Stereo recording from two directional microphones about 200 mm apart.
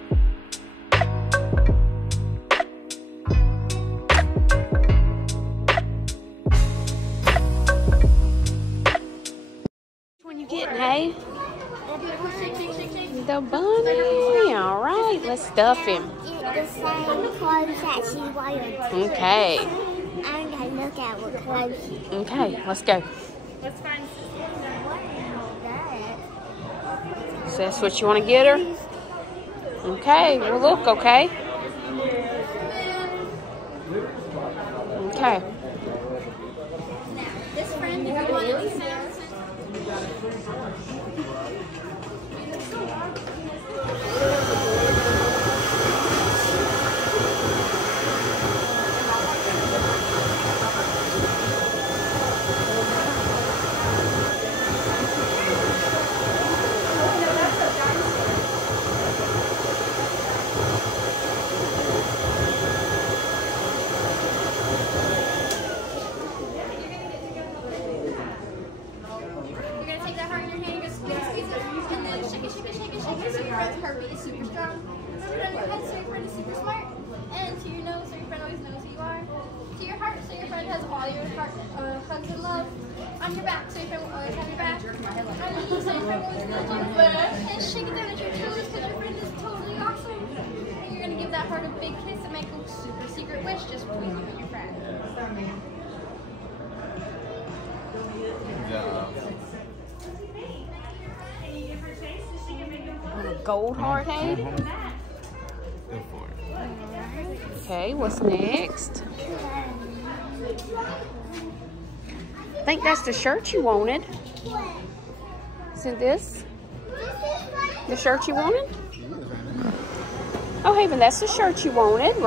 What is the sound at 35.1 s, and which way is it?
Speech, 5° right (ahead or behind).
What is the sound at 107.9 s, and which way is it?
A woman's voice, 20° right (ahead or behind).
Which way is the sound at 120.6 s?
5° right (ahead or behind).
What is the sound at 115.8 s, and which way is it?
A woman's voice, 55° right (ahead or behind).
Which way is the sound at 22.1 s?
5° right (ahead or behind).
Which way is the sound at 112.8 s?
Centre (ahead or behind).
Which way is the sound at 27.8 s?
5° right (ahead or behind).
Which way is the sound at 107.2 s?
5° right (ahead or behind).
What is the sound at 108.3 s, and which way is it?
Speech, 5° right (ahead or behind).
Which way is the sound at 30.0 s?
5° right (ahead or behind).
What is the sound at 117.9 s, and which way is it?
Speech, 10° right (ahead or behind).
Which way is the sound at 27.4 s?
30° right (ahead or behind).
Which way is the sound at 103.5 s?
5° right (ahead or behind).